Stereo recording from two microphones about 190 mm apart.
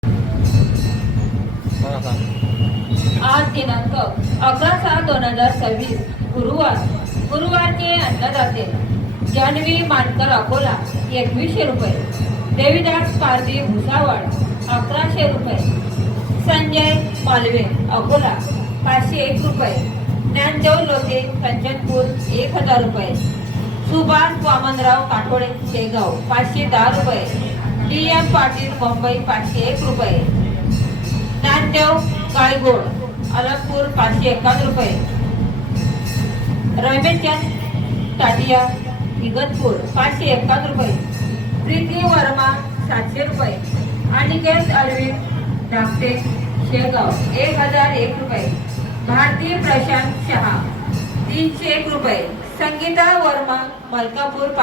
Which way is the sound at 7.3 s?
25° right (ahead or behind).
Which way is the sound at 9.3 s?
25° right (ahead or behind).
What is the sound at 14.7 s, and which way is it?
A woman's voice, 30° right (ahead or behind).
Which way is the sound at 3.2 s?
25° right (ahead or behind).